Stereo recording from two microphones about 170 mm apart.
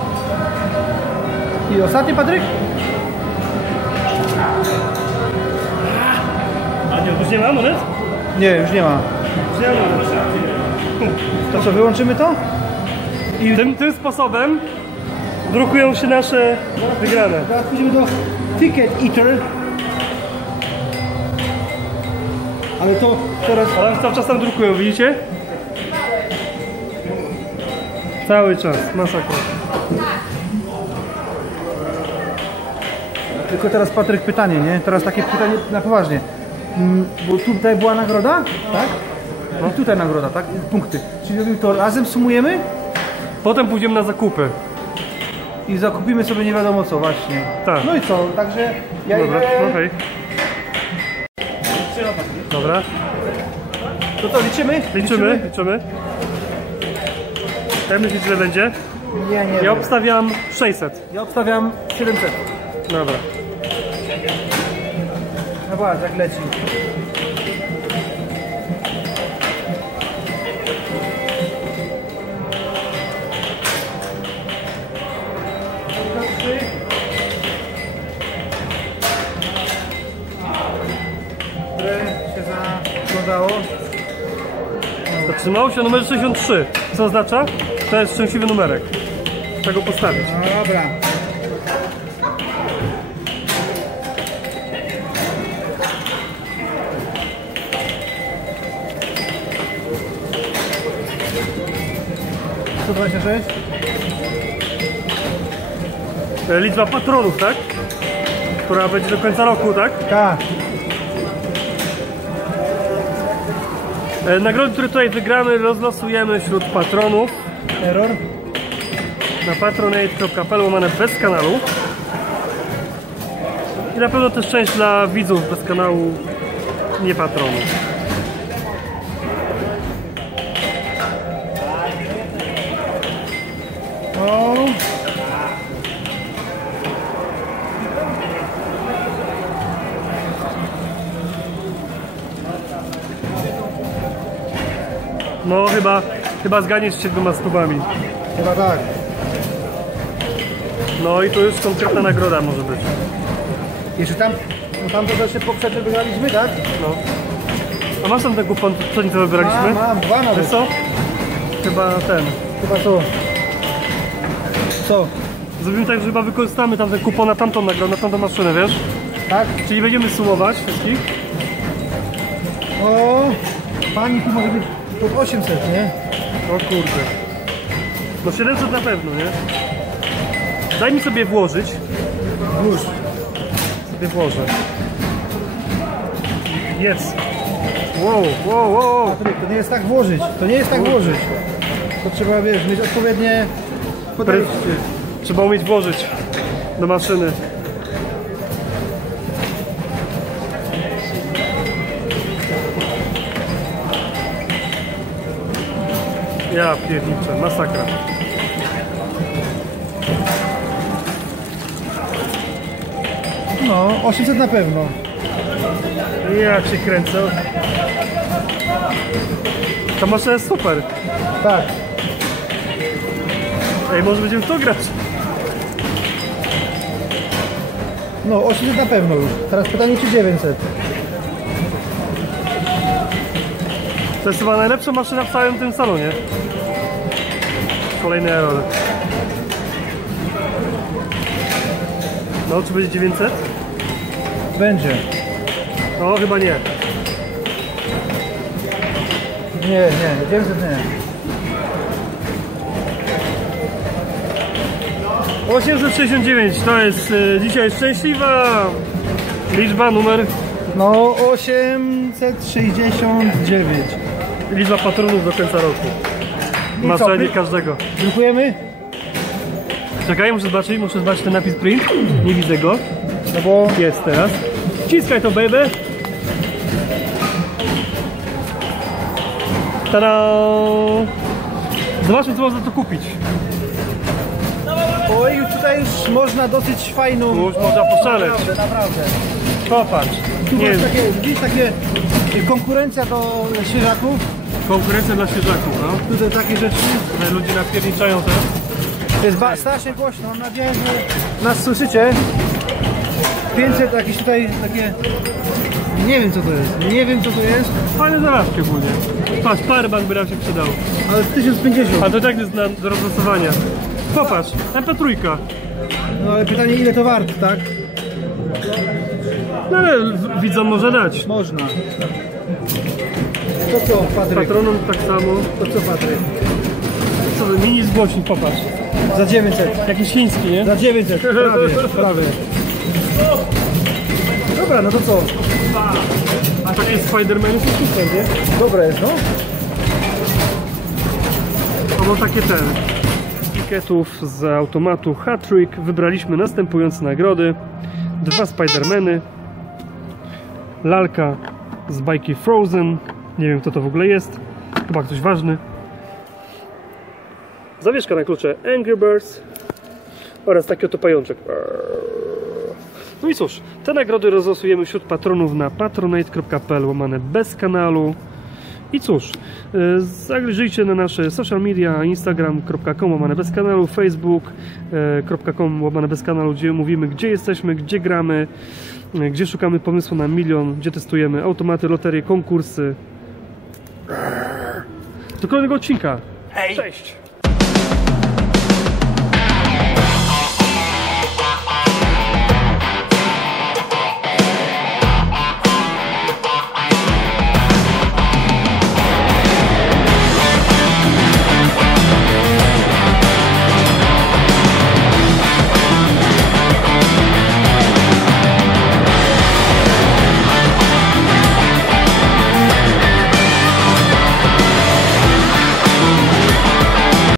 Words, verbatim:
I ostatni, Patryk? A nie, już nie ma monet? Nie, już nie ma. Już nie ma. To co, wyłączymy to? I tym, tym sposobem drukują się nasze wygrane. Teraz pójdziemy do Ticket Eater. Ale to teraz... Ale cały czas tam drukują, widzicie? Cały czas, masakra. Tylko teraz, Patryk, pytanie, nie? Teraz takie pytanie na poważnie. Bo tutaj była nagroda, tak? No. I tutaj nagroda, tak? Punkty. Czyli robimy to razem, sumujemy? Potem pójdziemy na zakupy. I zakupimy sobie nie wiadomo co, właśnie. Tak. No i co? Także ja Dobra, idę... okej. Dobra. To co, liczymy? Liczymy, liczymy. liczymy. Jak myślisz, ile będzie? Nie, nie. Ja wiem. obstawiam sześćset. Ja obstawiam siedemset. Dobra. No patrz, jak leci. Które się zaglądało. Zatrzymało się numer sześćdziesiąt trzy. Co oznacza? To jest szczęśliwy numerek. Trzeba go postawić. No dobra. sto dwadzieścia sześć. Liczba patronów, tak? Która będzie do końca roku, tak? Tak. Nagrody, które tutaj wygramy, rozlosujemy wśród patronów. Error. Na patronate kropka p l łamane bez kanału. I na pewno też część dla widzów bez kanału, nie patronów. O. No chyba, chyba zganiesz się dwoma stówami. Chyba tak. No i to już konkretna nagroda może być. Jeszcze tam, no tam to też się poprzednio wygraliśmy, tak? No. A masz tam ten kupon, co nic wybraliśmy? Mam, mam, dwa nawet. Co? Chyba ten. Chyba to. Co? Zrobimy tak, że chyba wykorzystamy tamten kupon na tamtą nagrodę, na tamtą maszynę, wiesz? Tak? Czyli będziemy sumować wszystkich. O, pani tu może być pod osiemset, nie? O kurde. No siedemset na pewno, nie? Daj mi sobie włożyć. Włóż. Sobie włożę. Jest. Wow, wow, wow. Patryk, to nie jest tak włożyć. To nie jest tak włożyć. To trzeba, wiesz, mieć odpowiednie podejście. Trzeba umieć włożyć do maszyny. Ja pierniczę, masakra. No, osiemset na pewno. Jak się kręcą. To maszyna jest super. Tak. Ej, może będziemy w to grać. No, osiemset na pewno już. Teraz pytanie, czy dziewięćset. To jest chyba najlepsza maszyna w całym tym salonie. Kolejny error. No, czy będzie dziewięćset? Będzie. No, chyba nie. Nie, nie, dziewięćset nie. osiemset sześćdziesiąt dziewięć to jest y, dzisiaj szczęśliwa liczba, numer. No, osiemset sześćdziesiąt dziewięć. Liczba patronów do końca roku. Marzenie każdego. Dziękujemy. Czekaj, muszę zobaczyć, muszę zobaczyć ten napis print. Nie widzę go. No bo jest teraz. Wciskaj to, baby. Tada! Zobaczmy, co można tu kupić. Oj, tutaj już można dosyć fajną... Tu już można poszaleć. Naprawdę, naprawdę. Popatrz. Tu masz takie, widzisz, takie konkurencja do świeżaków. Konkurencja dla świeżaków, no. Tutaj takie rzeczy. Tutaj ludzie napierniczają te. To jest strasznie głośno, mam nadzieję, że nas słyszycie. pięćset jakieś tutaj takie... Nie wiem co to jest, nie wiem co to jest. Fajne zarazki ogólnie. Patrz, powerbank by nam się przydał. Ale tysiąc pięćdziesiąt. A to tak jest na, do rozlosowania. Popatrz, M P trzy. No ale pytanie, ile to wart, tak? No ale widzom może dać. Można. To co, Patryk? Patronom tak samo. To co, Patryk? Co to, mini zgłośnik, popatrz. Za dziewięćset. Jakiś chiński, nie? Za dziewięćset, prawie, prawie. Dobra, no to co? A takie Spider-Man jest super, nie? Dobre jest, no. Albo takie te. Tiketów z automatu Hat-Trick wybraliśmy następujące nagrody. Dwa Spider-Many. Lalka z bajki Frozen. Nie wiem, kto to w ogóle jest. Chyba ktoś ważny. Zawieszka na klucze Angry Birds. Oraz taki oto pajączek. No i cóż, te nagrody rozlosujemy wśród patronów na patronite kropka pl łamane bez kanału. I cóż, zajrzyjcie na nasze social media, instagram kropka com łamane bez kanału, facebook kropka com łamane bez kanału, gdzie mówimy, gdzie jesteśmy, gdzie gramy, gdzie szukamy pomysłu na milion, gdzie testujemy automaty, loterie, konkursy. Do kolejnego odcinka. Hej! Cześć!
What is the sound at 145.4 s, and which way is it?
Speech, 15° right (ahead or behind).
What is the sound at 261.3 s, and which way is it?
Speech, 60° right (ahead or behind).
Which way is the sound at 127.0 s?
10° right (ahead or behind).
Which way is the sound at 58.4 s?
10° right (ahead or behind).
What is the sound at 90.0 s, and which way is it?
Speech, 15° right (ahead or behind).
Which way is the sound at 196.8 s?
15° right (ahead or behind).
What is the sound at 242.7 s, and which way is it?
Speech, 20° right (ahead or behind).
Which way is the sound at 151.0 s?
15° right (ahead or behind).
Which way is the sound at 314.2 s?
25° right (ahead or behind).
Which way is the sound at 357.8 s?
10° right (ahead or behind).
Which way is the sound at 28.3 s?
10° right (ahead or behind).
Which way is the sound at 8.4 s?
Centre (ahead or behind).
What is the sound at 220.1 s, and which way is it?
Speech, 15° right (ahead or behind).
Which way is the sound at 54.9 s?
15° right (ahead or behind).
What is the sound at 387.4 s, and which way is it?
Music, centre (ahead or behind).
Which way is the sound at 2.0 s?
5° right (ahead or behind).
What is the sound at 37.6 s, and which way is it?
Speech, 10° left (ahead or behind).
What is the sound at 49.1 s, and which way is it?
Speech, 5° right (ahead or behind).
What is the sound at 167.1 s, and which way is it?
Speech, 15° right (ahead or behind).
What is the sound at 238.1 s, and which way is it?
Speech, 15° right (ahead or behind).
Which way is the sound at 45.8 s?
Centre (ahead or behind).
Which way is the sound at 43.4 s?
10° right (ahead or behind).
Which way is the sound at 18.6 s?
55° left (ahead or behind).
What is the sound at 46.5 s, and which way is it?
A man's voice, 5° right (ahead or behind).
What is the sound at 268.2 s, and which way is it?
Speech, 45° right (ahead or behind).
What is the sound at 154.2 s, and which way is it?
Speech, 65° right (ahead or behind).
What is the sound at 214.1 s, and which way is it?
Speech, 50° right (ahead or behind).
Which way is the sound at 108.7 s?
15° right (ahead or behind).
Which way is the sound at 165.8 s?
15° right (ahead or behind).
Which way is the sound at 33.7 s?
15° left (ahead or behind).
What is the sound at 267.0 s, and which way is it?
Speech, 15° right (ahead or behind).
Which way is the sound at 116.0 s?
15° right (ahead or behind).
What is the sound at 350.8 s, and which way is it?
Speech, 5° right (ahead or behind).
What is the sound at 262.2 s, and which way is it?
Speech, 45° right (ahead or behind).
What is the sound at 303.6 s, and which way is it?
Speech, 55° right (ahead or behind).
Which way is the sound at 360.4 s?
5° right (ahead or behind).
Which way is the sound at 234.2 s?
20° right (ahead or behind).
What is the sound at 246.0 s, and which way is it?
Speech, 20° right (ahead or behind).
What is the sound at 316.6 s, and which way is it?
Speech, 45° left (ahead or behind).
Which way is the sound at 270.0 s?
5° right (ahead or behind).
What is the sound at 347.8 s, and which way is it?
Speech, 10° right (ahead or behind).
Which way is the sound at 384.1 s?
10° right (ahead or behind).